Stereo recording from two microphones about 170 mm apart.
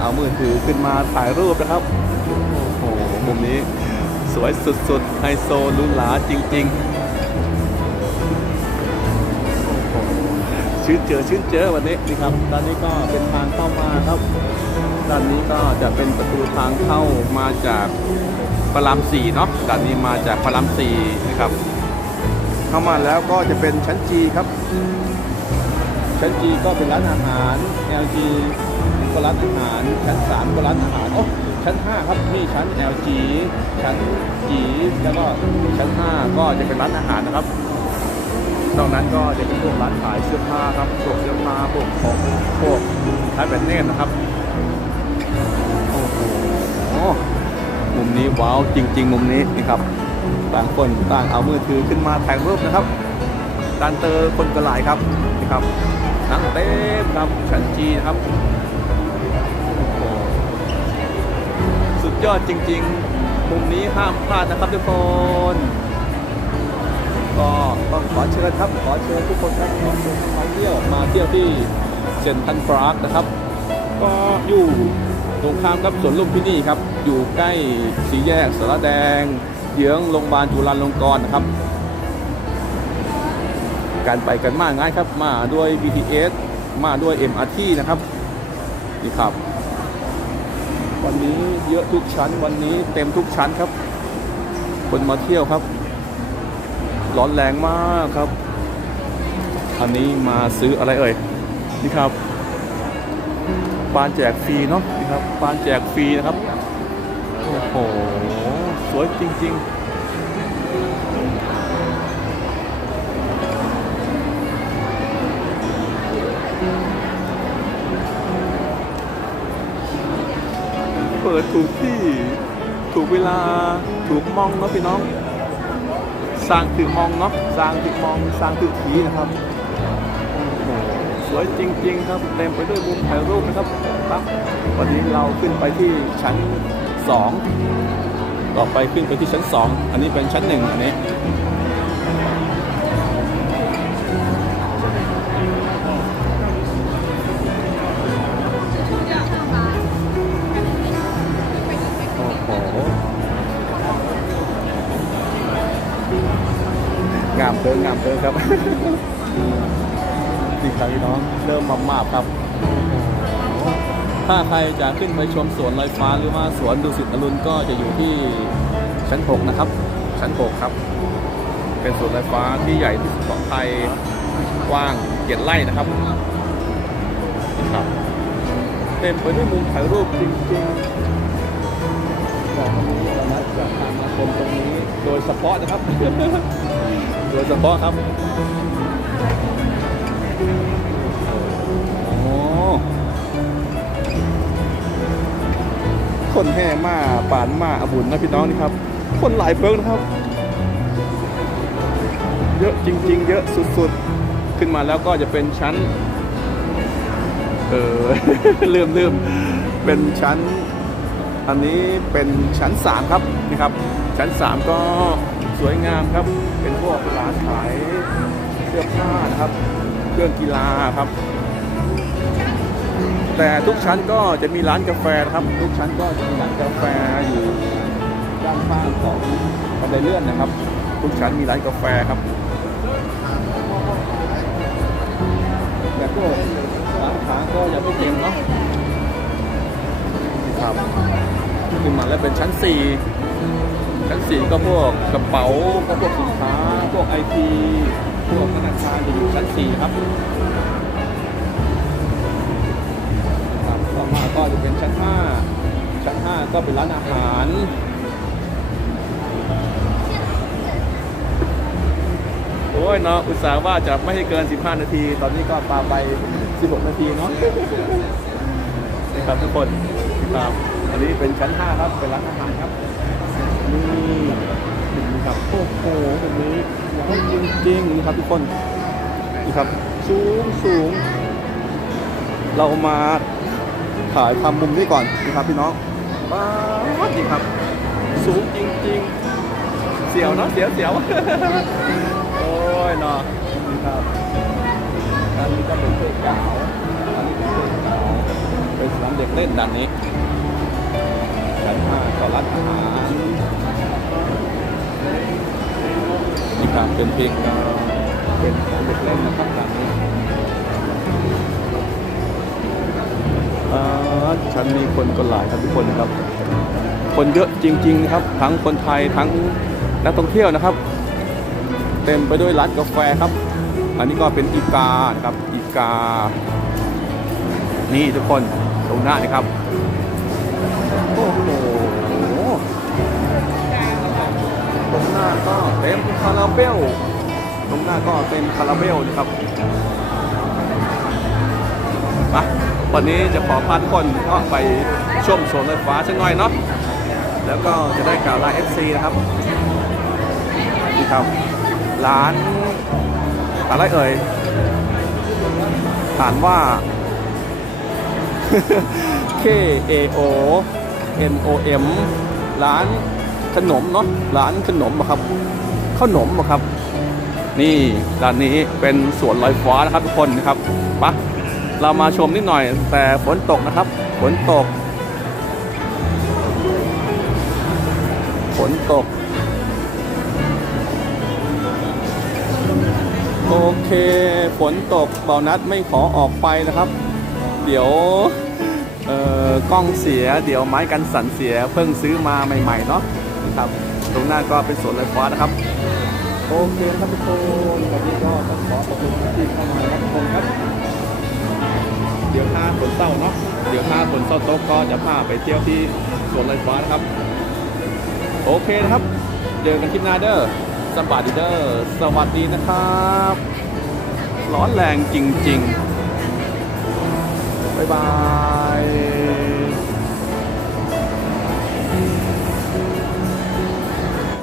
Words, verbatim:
เอามือถือขึ้นมาถ่ายรูปนะครับโอ้โหมุมนี้สวยสุดๆไฮโซหรูหราจริงๆชื่นเจอชื่นเจอวันนี้นี่ครับด้านนี้ก็เป็นทางเข้ามาครับด้านนี้ก็จะเป็นประตูทางเข้ามาจากพระรามสี่เนาะด้านนี้มาจากพระรามสี่นะครับเข้ามาแล้วก็จะเป็นชั้นจีครับชั้นจีก็เป็นร้านอาหาร แอล จี ก็ร้านอาหารชั้นสามก็ร้านอาหารโอ้ชั้นห้าครับนี่ชั้น แอล จี ชั้น จี แล้วก็ชั้นห้าก็จะเป็นร้านอาหารนะครับนอกนั้นก็จะเป็นพวกร้านขายเสื้อผ้าครับพวกเสื้อผ้าพวกของพวกขายแบรนด์เนมนะครับโอ้โหมุมนี้ว้าวจริงๆมุมนี้นี่ครับต่างคนต่างเอามือถือขึ้นมาถ่ายรูปนะครับด้านเตอร์คนกระหลายครับนี่ครับนั่งเต็มครับชั้นจีนะครับสุดยอดจริงๆมุมนี้ห้ามพลาดนะครับทุกคนก็ต้องขอเชิญครับขอเชิญทุกคนครับมาเที่ยวมาเที่ยวที่เซ็นทรัลพาร์คนะครับก็อยู่ตรงข้ามกับสวนลุมพินีครับอยู่ใกล้สี่แยกสารแดงเยื้องโรงพยาบาลจุฬาลงกรณ์นะครับการไปกันมากง่ายครับมาด้วย บี ที เอส มาด้วย เอ็ม อาร์ ที นะครับนี่ครับวันนี้เยอะทุกชั้นวันนี้เต็มทุกชั้นครับคนมาเที่ยวครับร้อนแรงมากครับอันนี้มาซื้ออะไรเอ่ยนี่ครับปานแจกฟรีเนาะนี่ครับปานแจกฟรีนะครับโอ้โหสวยจริงๆเปิดถูกที่ถูกเวลาถูกมองเนาะพี่น้องสร้างถึงมองเนาะสร้างถึงมองสร้างถึงทีนะครับสวยจริงๆครับเต็มไปด้วยมุมถ่ายรูปนะครับครับวันนี้เราขึ้นไปที่ชั้นสองต่อไปขึ้นไปที่ชั้นสองอันนี้เป็นชั้นหนึ่งอันนี้งามเพิ่งงามเพิ่งครับนี่ครับพี่น้องเริ่มมามาบครับถ้าใครจะขึ้นไปชมสวนลอยฟ้าหรือว่าสวนดุสิตอรุณก็จะอยู่ที่ชั้นหกนะครับชั้นหกครับเป็นสวนลอยฟ้าที่ใหญ่ที่สุดของไทยกว้างเจ็ดไร่นะครับนี่ครับเต็มไปด้วยมุมถ่ายรูปจริงๆแต่วันนี้เราจะพามาชมตรงนี้โดยเฉพาะนะครับโดยเฉพาะครับโอ้คนแห่มาป่านมาอบุญนะพี่น้องนี่ครับคนหลายเพิ่งนะครับเยอะจริงๆเยอะสุดๆขึ้นมาแล้วก็จะเป็นชั้นเออลืมลืมเป็นชั้นอันนี้เป็นชั้นสามครับนี่ครับชั้นสามก็สวยงามครับเป็นพวกร้านขายเสื้อผ้านะครับเครื่องกีฬาครับ แต่ทุกชั้นก็จะมีร้านกาแฟนะครับทุกชั้นก็จะมีร้านกาแฟอยู่ด้านข้างของบันไดเลื่อนนะครับทุกชั้นมีร้านกาแฟครับแต่ก็ร้านค้าก็ยังไม่เต็มเนาะครับขึ้นมาแล้วเป็นชั้นสี่ชั้นสี่ก็พวกกระเป๋าก็พวกสินค้าพวกไอทีพวกธนาคารอยู่ชั้นสี่ครับต่อมาก็จะเป็นชั้นห้าชั้นห้าก็เป็นร้านอาหารโอ้ยเนาะอุตส่าห์ว่าจะไม่ให้เกินสิบห้านาทีตอนนี้ก็ปาไปสิบหกนาทีเนาะนี่ครับทุกคนครับอันนี้เป็นชั้นห้าครับเป็นร้านอาหารครับนี่นี่ครับโอ้โหแบบนี้ว้าวจริงๆนี่ครับทุกคนนี่ครับสูงสูงเรามาถ่ายทำมุมนี้ก่อนนี่ครับพี่น้องว้าวจริงครับสูงจริงๆเสียวเนาะเสียวเสียวโอ้ยเนาะนี่ครับอันนี้ก็เป็นเพลย์กาวอันนี้เป็นเพลย์กาวเป็นสนามเด็กเล่นด้านนี้ชั้นห้าก็ร้านอาหารนี่ครับเป็นเพลย์กาวเป็นสนามเด็กเล่นนะครับด้านนี้ชั้นนี้คนก็หลายครับทุกคนครับคนเยอะจริงๆนะครับทั้งคนไทยทั้งนักท่องเที่ยวนะครับเต็มไปด้วยร้านกาแฟครับอันนี้ก็เป็นอีกาครับอีกานี่ทุกคนตรงหน้านี่ครับโอ้โหตรงหน้าก็เต็มคาราเบลตรงหน้าก็เต็มคาราเบลนะครับมาวันนี้จะขอพาทุกคนก็ไปชมสวนไฟฟ้าสักหน่อยเนาะแล้วก็จะได้กล่าวลา เอฟ ซี นะครับนี่ครับร้านอะไรเอ่ยอ่านว่า เค เอ โอ เอ็น โอ เอ็ม ร้านขนมเนาะร้านขนมครับขนมครับนี่ร้านนี้เป็นสวนลอยฟ้านะครับทุกคนนะครับปะเรามาชมนิดหน่อยแต่ฝนตกนะครับฝนตกฝนตกโอเคฝนตกเบานัดไม่ขอออกไปนะครับเดี๋ยวเอ่อกล้องเสียเดี๋ยวไม้กันสั่นเสียเพิ่งซื้อมาใหม่ๆเนาะนะครับตรงหน้าก็เป็นสวนลอยฟ้านะครับโอเคครับทุกคนวันนี้ก็ต้องขอขอบคุณที่เข้ามารับชมครับเดี๋ยวถ้าฝนเศร้าเนาะเดี๋ยวถ้าฝนเศร้าตกก็จะพาไปเที่ยวที่สวนลอยฟ้านะครับโอเคนะครับเจอกันคลิปหน้าเด้อสวัสดีเด้อสวัสดีนะครับร้อนแรงจริงๆบ๊ายบาย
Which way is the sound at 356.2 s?
15° right (ahead or behind).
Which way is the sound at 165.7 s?
35° right (ahead or behind).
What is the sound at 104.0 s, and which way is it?
Speech, 15° right (ahead or behind).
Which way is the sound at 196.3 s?
20° right (ahead or behind).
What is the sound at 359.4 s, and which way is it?
Speech, 25° right (ahead or behind).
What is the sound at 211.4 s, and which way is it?
Speech, 20° right (ahead or behind).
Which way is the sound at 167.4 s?
30° right (ahead or behind).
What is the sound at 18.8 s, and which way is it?
Speech, 5° left (ahead or behind).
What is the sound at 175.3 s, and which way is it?
Speech, 5° right (ahead or behind).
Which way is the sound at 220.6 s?
15° right (ahead or behind).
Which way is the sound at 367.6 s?
Centre (ahead or behind).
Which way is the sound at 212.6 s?
20° right (ahead or behind).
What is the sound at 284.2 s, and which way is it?
Speech, 25° right (ahead or behind).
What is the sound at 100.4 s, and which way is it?
Speech, 30° right (ahead or behind).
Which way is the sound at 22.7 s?
15° right (ahead or behind).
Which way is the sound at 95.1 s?
25° right (ahead or behind).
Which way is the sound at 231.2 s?
15° right (ahead or behind).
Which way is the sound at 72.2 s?
30° right (ahead or behind).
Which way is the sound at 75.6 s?
35° right (ahead or behind).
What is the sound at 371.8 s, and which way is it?
Speech, 10° right (ahead or behind).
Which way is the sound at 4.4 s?
Centre (ahead or behind).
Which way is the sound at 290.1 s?
10° left (ahead or behind).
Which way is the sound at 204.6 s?
Centre (ahead or behind).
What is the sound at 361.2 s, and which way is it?
Speech, 25° right (ahead or behind).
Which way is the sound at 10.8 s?
Centre (ahead or behind).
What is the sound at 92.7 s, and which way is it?
Speech, 20° right (ahead or behind).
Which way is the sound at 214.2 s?
10° right (ahead or behind).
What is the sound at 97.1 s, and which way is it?
Speech, 20° right (ahead or behind).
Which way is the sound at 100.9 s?
15° right (ahead or behind).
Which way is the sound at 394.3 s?
15° right (ahead or behind).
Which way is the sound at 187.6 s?
35° right (ahead or behind).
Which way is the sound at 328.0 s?
5° right (ahead or behind).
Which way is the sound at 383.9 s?
30° right (ahead or behind).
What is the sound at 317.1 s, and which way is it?
Speech, centre (ahead or behind).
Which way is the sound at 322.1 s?
25° right (ahead or behind).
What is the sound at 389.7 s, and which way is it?
Speech, 20° right (ahead or behind).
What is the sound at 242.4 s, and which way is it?
Speech, 15° right (ahead or behind).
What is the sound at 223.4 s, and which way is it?
Speech, 20° right (ahead or behind).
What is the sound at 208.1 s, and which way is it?
Speech, 5° left (ahead or behind).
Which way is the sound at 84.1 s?
20° right (ahead or behind).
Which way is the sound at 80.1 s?
30° right (ahead or behind).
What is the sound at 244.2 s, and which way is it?
Speech, 5° right (ahead or behind).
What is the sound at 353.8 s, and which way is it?
Speech, 15° right (ahead or behind).